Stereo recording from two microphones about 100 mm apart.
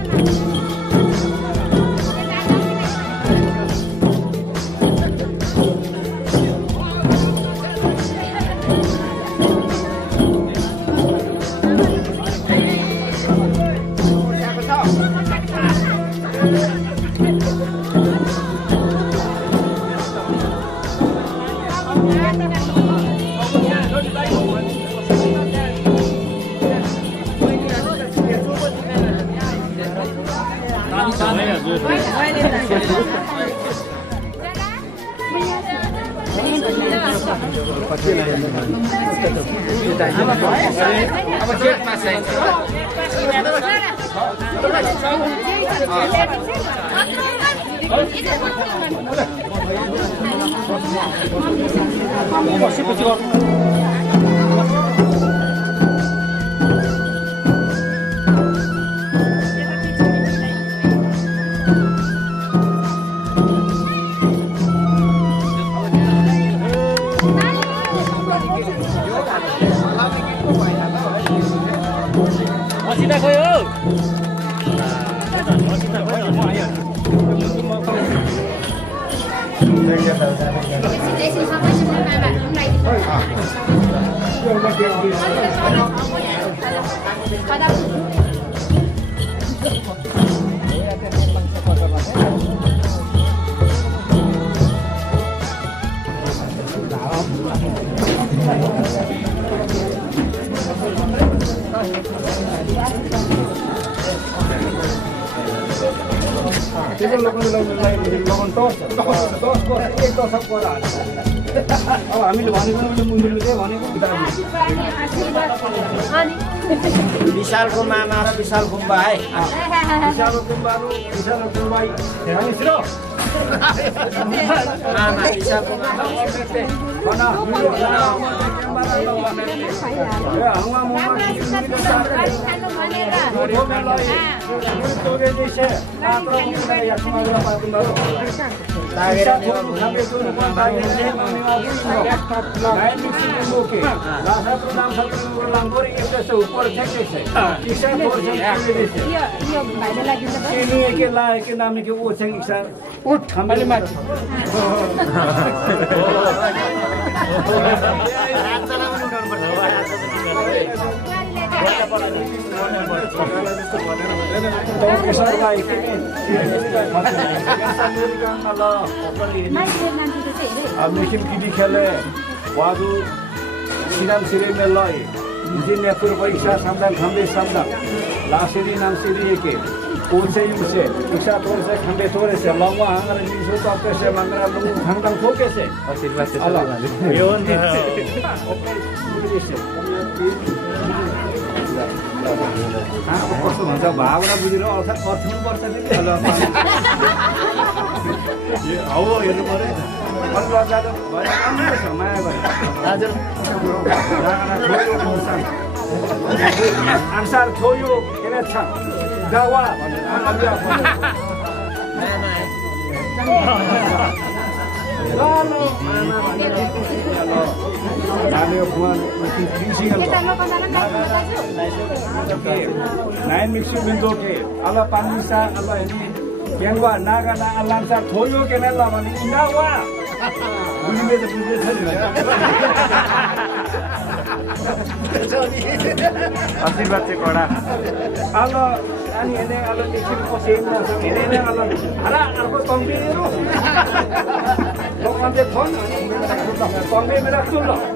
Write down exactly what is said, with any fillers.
अब हामीले भनेको मुन्डुले भनेको विशालको मामा र विशाल गुम्बा है विशालको गुम्बाहरु विशालको गुम्बाई हेर्नु छिरो मामा विशालको मामा भन्ने बना हावा मोमा उठ हमारे माथि मेसिन किडी खेले वादु सिनाम सिरे में लय जिन्ने पूर्व परीक्षा संदान खंबे संदान लासिरी नाम सिरी के कोचे से इच्छा तोड़ से खंबे तोड़े से लंगा हंगर निशु तो आपके से मंगरा लोग खंडन खोके से आशीर्वाद से अल्लाह योन से हाँ कस्तो हुन्छ भावना बुझेर अर्थात पर्छनु पर्छ नि यो हो हेर्नु पर्यो अल्लाह जादु भयो राम्रो छ माया भयो हजुर आन्सर छोयो केने छ गावा भनेर आमा Halo, Nane Juan, Nine mixing window ke, Allah Panisa, Allah ini, Yangwa, Naga, Alansa, Toyo, Canela, Nawa. You made the आशीर्वाद से कोड़ा आलो अनि एने आलो देखि को सेम न एने एने आलो हरा अर्को कम्पनी रो लोकमान दे फोन कम्पनी में राख्छु ल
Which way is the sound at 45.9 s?
20° right (ahead or behind).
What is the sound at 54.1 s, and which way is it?
Music, 20° left (ahead or behind).